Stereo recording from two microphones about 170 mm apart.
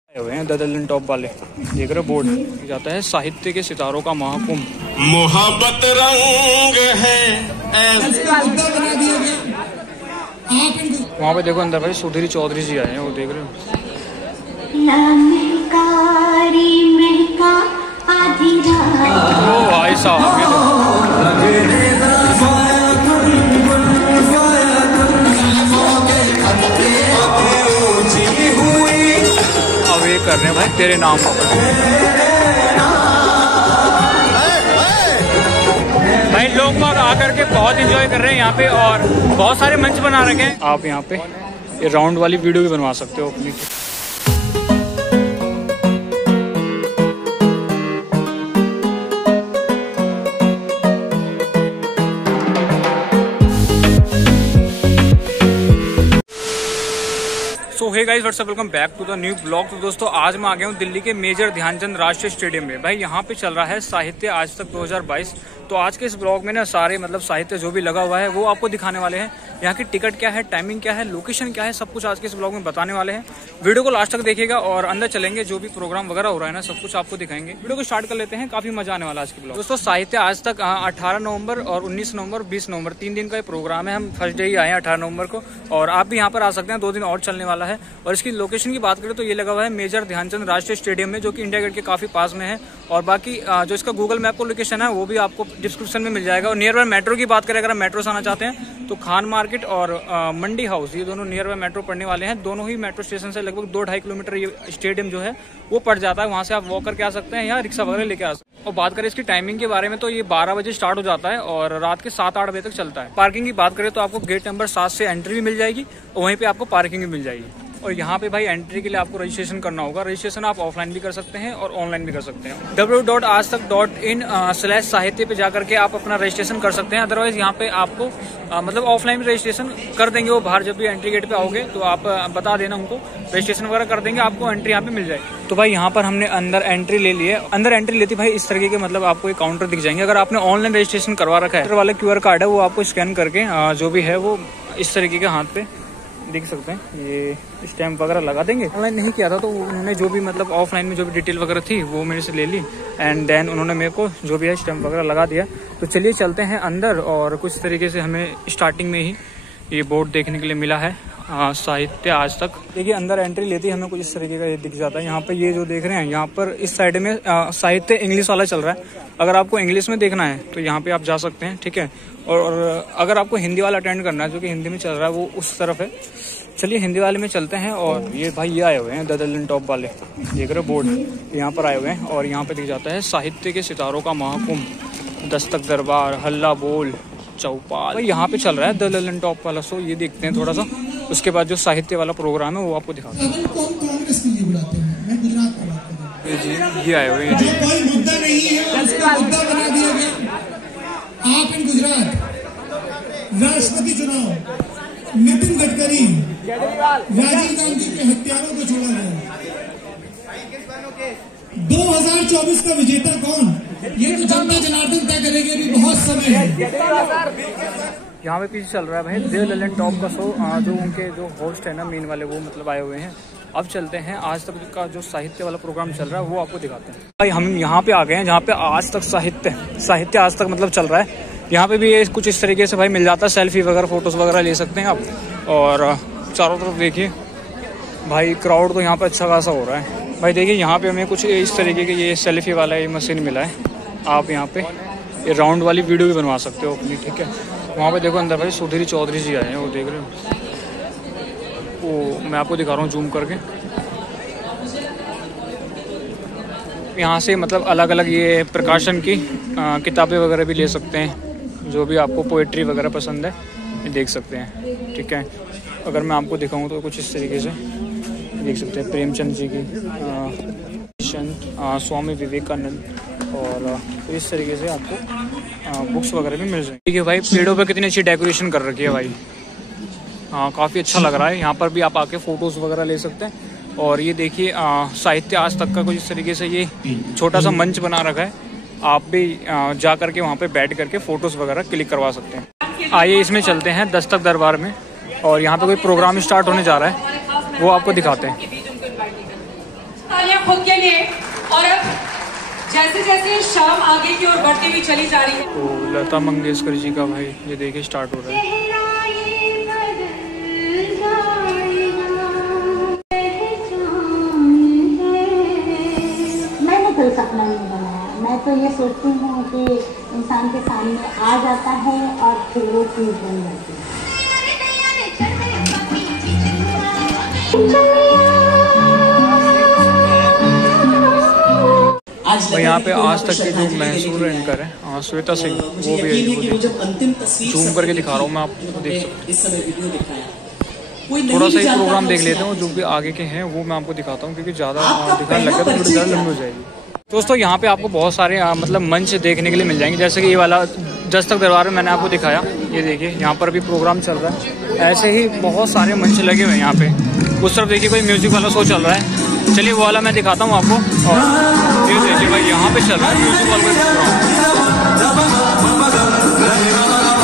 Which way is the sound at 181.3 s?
15° left (ahead or behind).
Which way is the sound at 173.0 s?
Centre (ahead or behind).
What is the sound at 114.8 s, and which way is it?
A man's voice, 5° left (ahead or behind).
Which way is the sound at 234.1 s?
10° right (ahead or behind).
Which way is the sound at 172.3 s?
15° right (ahead or behind).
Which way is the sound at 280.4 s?
Centre (ahead or behind).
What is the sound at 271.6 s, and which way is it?
Speech, centre (ahead or behind).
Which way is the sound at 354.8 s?
15° left (ahead or behind).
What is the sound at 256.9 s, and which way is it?
Speech, 5° left (ahead or behind).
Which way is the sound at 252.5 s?
Centre (ahead or behind).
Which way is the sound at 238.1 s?
15° left (ahead or behind).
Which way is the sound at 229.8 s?
15° left (ahead or behind).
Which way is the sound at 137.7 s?
15° left (ahead or behind).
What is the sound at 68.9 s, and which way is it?
A man's voice, 5° left (ahead or behind).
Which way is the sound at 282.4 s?
25° left (ahead or behind).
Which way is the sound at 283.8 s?
10° left (ahead or behind).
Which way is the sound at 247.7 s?
Centre (ahead or behind).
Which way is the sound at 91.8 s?
5° left (ahead or behind).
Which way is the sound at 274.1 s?
20° left (ahead or behind).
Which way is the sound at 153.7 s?
10° right (ahead or behind).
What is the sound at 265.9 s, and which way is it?
Speech, 10° left (ahead or behind).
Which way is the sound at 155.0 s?
15° right (ahead or behind).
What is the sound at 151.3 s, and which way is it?
A man's voice, centre (ahead or behind).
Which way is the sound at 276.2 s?
5° left (ahead or behind).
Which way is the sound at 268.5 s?
10° left (ahead or behind).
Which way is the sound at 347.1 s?
Centre (ahead or behind).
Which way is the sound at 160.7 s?
5° left (ahead or behind).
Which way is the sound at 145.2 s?
15° right (ahead or behind).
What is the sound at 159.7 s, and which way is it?
Speech, 5° left (ahead or behind).